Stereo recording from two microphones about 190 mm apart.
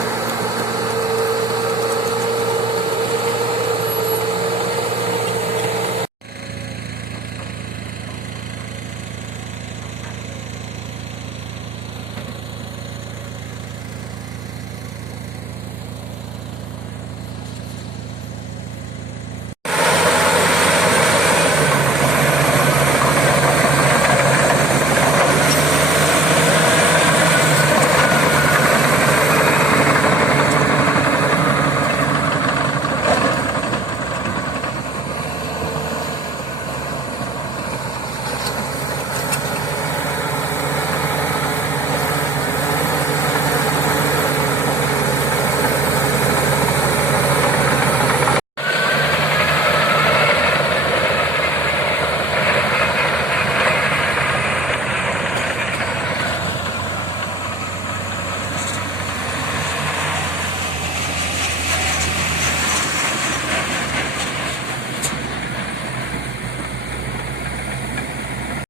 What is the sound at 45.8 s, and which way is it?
Vehicle, 10° left (ahead or behind).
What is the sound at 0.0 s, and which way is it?
Vehicle, 15° right (ahead or behind).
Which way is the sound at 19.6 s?
Centre (ahead or behind).